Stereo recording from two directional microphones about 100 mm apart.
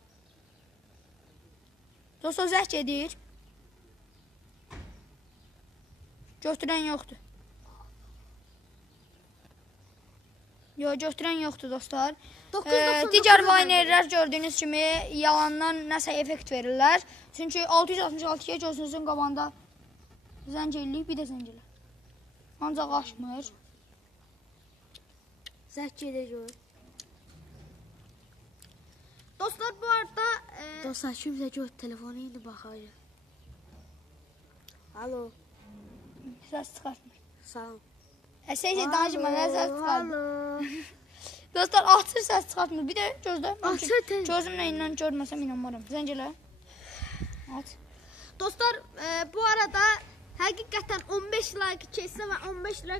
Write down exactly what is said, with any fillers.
Dostlar, zərk edir. Götürən yoxdur. Yox, götürən yoxdur dostlar. Ee, digər vaynerlər gördüyünüz kimi yalandan nəsə effekt verirlər. Çünki altı yüz altmış altıya gözünüzün qabağında zəncirlik, bir də zəncirlər. Ancaq aşmır. Zərk edir. Dostlar, bu arada... E... Dostlar, kimsə gör telefonu indi baxayım. Alo. Səs çıxartmır. Sağ ol. Əsəyəcə danışma, nə səs çıxartmır. Dostlar, açır səs çıxartmır. Bir də gözlər. Gözümlə indən görməsəm inanmaram. Zəncirlə. Aç. Dostlar, e, bu arada həqiqətən on beş like keçsə və on beş like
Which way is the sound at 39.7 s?
35° left (ahead or behind).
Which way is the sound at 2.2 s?
15° left (ahead or behind).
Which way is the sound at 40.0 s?
20° left (ahead or behind).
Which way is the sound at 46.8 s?
5° left (ahead or behind).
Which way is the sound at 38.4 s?
5° left (ahead or behind).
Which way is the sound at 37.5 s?
25° left (ahead or behind).